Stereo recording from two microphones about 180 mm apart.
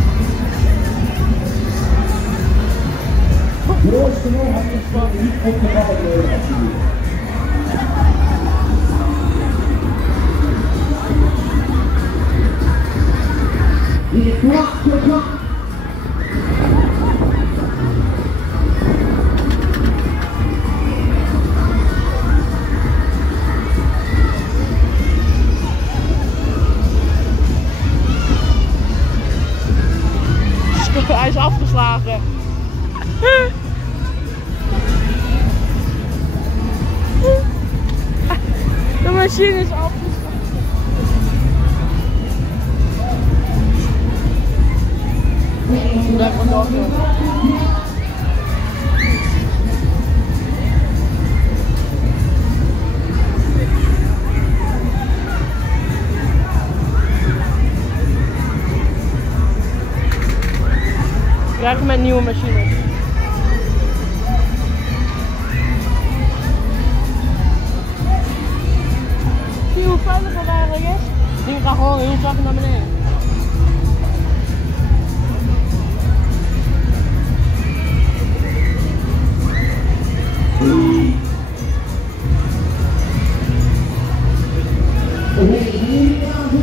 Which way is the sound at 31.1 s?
15° left (ahead or behind).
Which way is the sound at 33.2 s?
5° right (ahead or behind).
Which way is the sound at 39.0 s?
15° left (ahead or behind).